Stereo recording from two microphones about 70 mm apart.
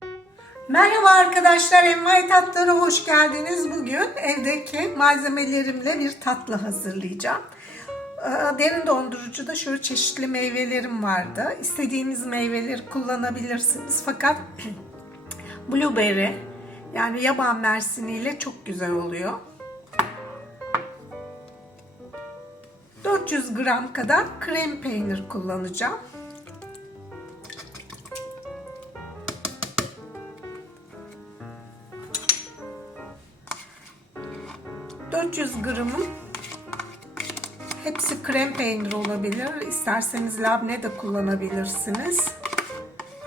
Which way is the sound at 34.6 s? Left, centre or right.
Left.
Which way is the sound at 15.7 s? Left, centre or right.
Left.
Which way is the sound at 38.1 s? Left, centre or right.
Centre.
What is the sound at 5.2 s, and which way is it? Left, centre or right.
A man's voice, left.